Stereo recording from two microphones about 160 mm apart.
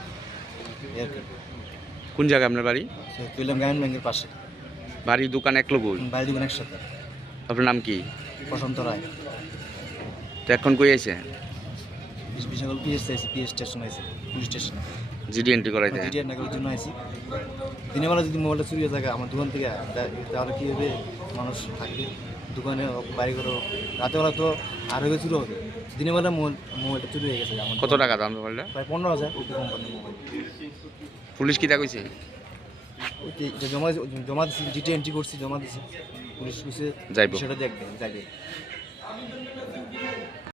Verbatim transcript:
কোন জায়গায় আপনার বাড়ি? তুইলাম গ্রামীণ ব্যাংকের পাশে। বাড়ির দোকান এক লোক? বাড়ির দোকান একসাথে। আপনার নাম কি? প্রশান্ত রায়। তো এখন কই আছে? বিশাল পিএস আছে, পিএস স্টেশন আছে, পুলিশ স্টেশন। জিডি এন্ট্রি করাইতে? জিডি এন্ট্রি করার জন্য আইছি। দিনের বেলা যদি মোবাইলটা চুরি হয়ে যায় আমার দোকান থেকে, তাহলে কী হবে? মানুষ থাকবে দোকানে, বাড়ি ঘরে। রাতেবেলা তো আরও চুরি হবে। দিনের বেলা মোবাইল মোবাইলটা চুরি হয়ে গেছে আমার। কত টাকা দাম মোবাইলটা? প্রায় পনেরো হাজার ওপো কোম্পানির মোবাইল। পুলিশ কী তা কইছে? জমা জমা দিচ্ছি, জিডি এন্ট্রি করছি, জমা দিচ্ছি। পুলিশ কইছে যাইব, সেটা দেখবে, যাইবে।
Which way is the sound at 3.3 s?
40° left (ahead or behind).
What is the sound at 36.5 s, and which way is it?
A man's voice, 35° left (ahead or behind).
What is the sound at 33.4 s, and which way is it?
A man's voice, 35° left (ahead or behind).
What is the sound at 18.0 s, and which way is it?
Speech, 35° left (ahead or behind).